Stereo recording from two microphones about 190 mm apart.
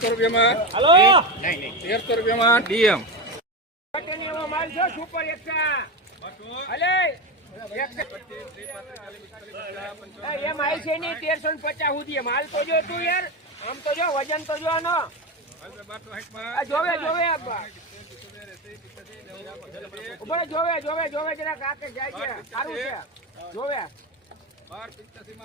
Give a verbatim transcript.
રૂપિયામાં હાલો નહીં નહીં તેરસો રૂપિયામાં ડીએમ માલ છે સુપર એક્સ્ટ્રા અલે એ માલ છે ની તેરસો પચાસ સુધી માલ તો જો તું યાર આમ તો જો વજન તો જો નો જોવે જોવે જોવે જોવે જોવે જરા કાકે જાય છે સારું છે જોવે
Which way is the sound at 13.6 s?
35° left (ahead or behind).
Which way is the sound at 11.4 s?
55° left (ahead or behind).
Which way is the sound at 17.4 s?
35° left (ahead or behind).